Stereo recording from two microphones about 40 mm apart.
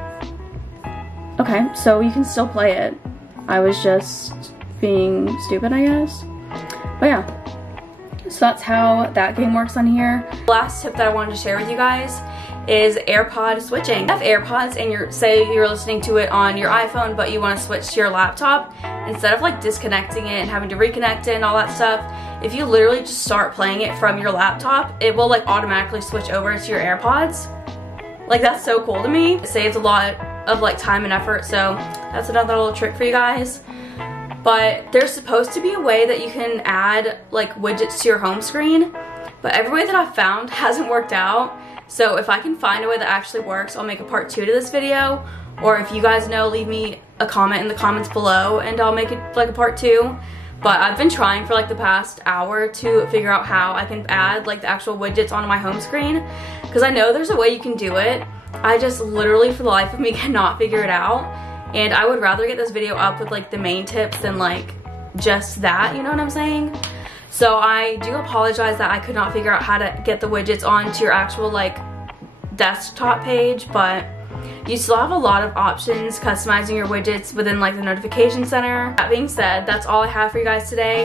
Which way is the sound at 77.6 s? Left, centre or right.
Centre.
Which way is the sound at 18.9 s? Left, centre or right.
Centre.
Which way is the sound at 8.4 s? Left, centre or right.
Right.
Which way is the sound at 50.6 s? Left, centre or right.
Centre.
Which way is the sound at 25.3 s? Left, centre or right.
Centre.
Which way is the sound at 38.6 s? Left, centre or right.
Centre.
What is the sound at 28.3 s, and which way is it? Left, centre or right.
A woman's voice, centre.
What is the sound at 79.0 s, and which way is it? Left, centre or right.
A woman's voice, centre.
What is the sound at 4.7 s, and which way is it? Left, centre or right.
Speech, right.